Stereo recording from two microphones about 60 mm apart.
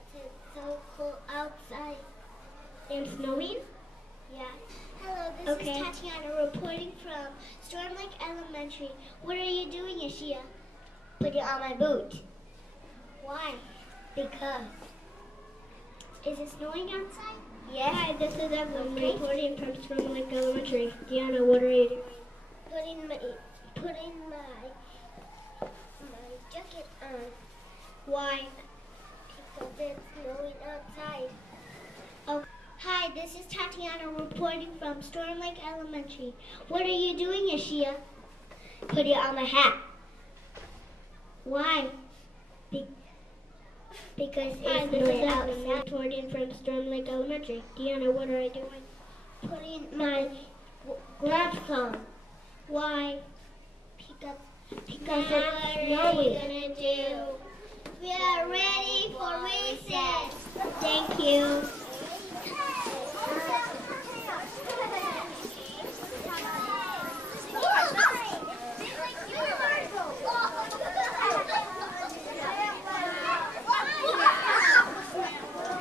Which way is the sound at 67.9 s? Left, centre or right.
Left.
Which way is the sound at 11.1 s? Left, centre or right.
Left.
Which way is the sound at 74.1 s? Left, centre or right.
Left.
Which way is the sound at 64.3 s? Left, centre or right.
Left.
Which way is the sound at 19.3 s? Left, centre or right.
Centre.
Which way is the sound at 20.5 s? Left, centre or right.
Left.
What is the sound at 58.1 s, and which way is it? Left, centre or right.
Child singing, centre.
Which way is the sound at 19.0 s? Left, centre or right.
Centre.